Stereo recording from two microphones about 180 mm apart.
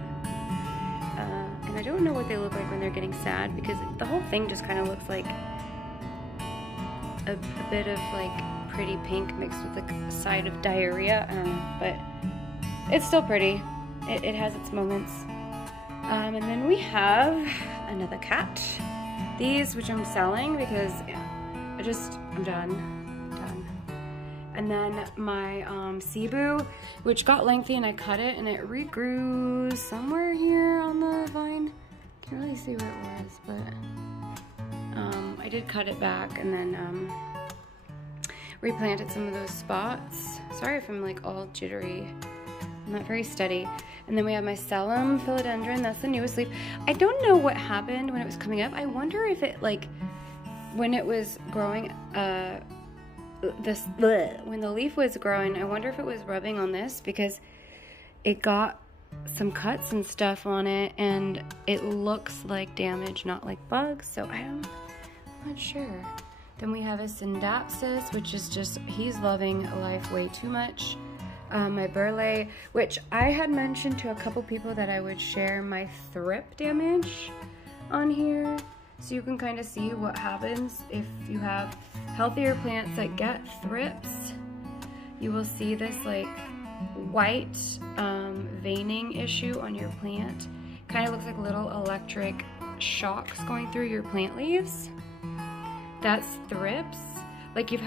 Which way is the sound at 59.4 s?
10° right (ahead or behind).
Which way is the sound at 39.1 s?
Centre (ahead or behind).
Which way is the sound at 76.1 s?
Centre (ahead or behind).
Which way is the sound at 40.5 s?
Centre (ahead or behind).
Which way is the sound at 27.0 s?
35° right (ahead or behind).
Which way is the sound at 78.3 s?
Centre (ahead or behind).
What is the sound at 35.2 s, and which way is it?
Music, 25° right (ahead or behind).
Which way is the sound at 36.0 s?
25° right (ahead or behind).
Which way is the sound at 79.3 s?
Centre (ahead or behind).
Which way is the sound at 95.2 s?
Centre (ahead or behind).